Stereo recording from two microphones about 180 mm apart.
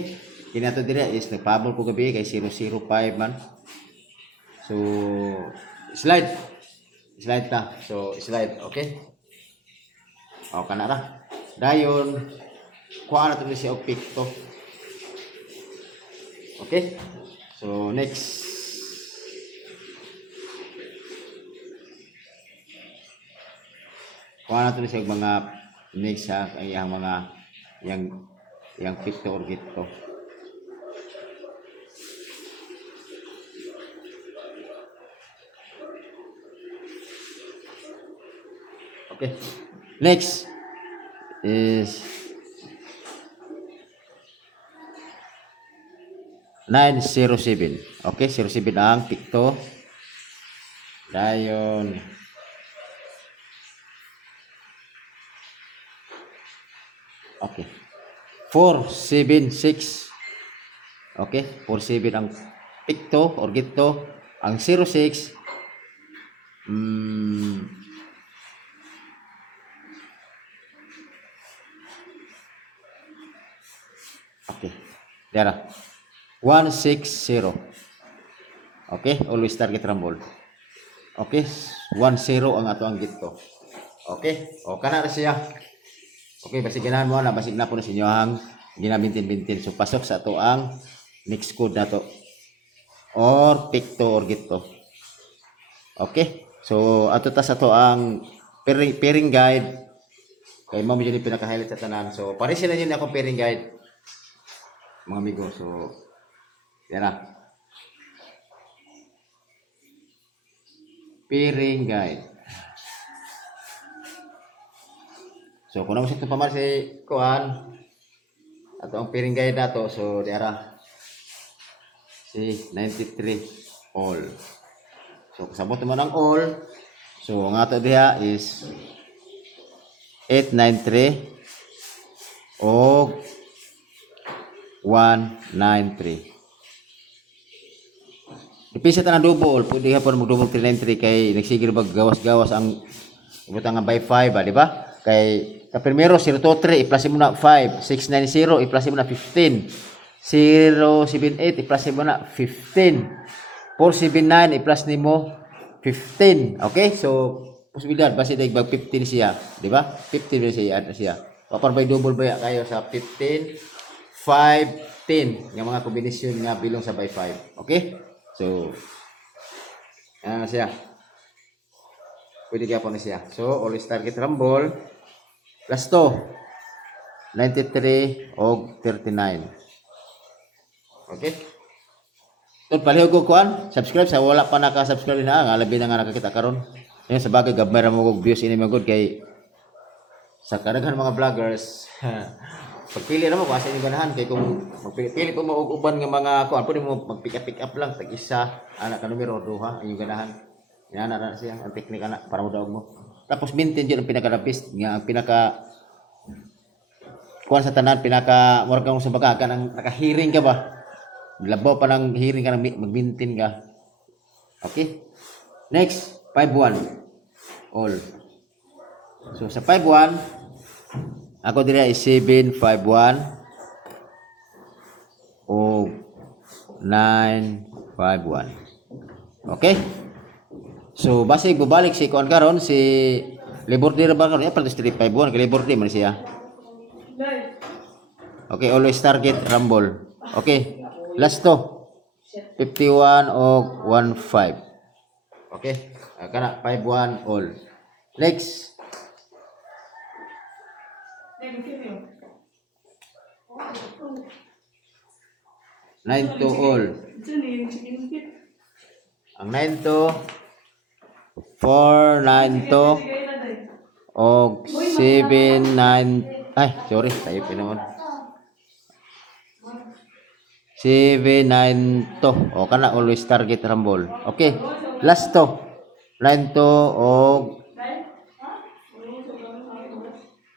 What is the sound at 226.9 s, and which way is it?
A man's voice, 35° right (ahead or behind).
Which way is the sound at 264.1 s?
30° right (ahead or behind).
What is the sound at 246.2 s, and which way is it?
Speech, 5° right (ahead or behind).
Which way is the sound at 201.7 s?
5° right (ahead or behind).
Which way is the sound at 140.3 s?
35° right (ahead or behind).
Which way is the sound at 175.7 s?
20° right (ahead or behind).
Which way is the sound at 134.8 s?
35° right (ahead or behind).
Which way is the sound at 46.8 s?
40° right (ahead or behind).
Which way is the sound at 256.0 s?
70° right (ahead or behind).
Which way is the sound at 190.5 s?
30° right (ahead or behind).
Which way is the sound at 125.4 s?
50° right (ahead or behind).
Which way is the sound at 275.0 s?
15° right (ahead or behind).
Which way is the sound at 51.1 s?
30° right (ahead or behind).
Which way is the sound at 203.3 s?
40° right (ahead or behind).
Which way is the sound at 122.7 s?
65° right (ahead or behind).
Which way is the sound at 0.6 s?
45° right (ahead or behind).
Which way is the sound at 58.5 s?
40° right (ahead or behind).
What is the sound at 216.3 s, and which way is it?
Speech, 65° right (ahead or behind).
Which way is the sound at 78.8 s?
35° right (ahead or behind).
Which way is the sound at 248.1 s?
15° right (ahead or behind).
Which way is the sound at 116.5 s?
10° right (ahead or behind).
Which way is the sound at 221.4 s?
40° right (ahead or behind).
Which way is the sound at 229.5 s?
35° right (ahead or behind).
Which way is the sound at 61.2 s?
40° right (ahead or behind).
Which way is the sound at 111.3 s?
65° right (ahead or behind).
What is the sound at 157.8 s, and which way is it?
Speech, 30° right (ahead or behind).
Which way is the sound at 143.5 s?
Centre (ahead or behind).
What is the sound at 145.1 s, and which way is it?
A man's voice, 20° right (ahead or behind).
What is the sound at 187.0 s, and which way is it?
A man's voice, 40° right (ahead or behind).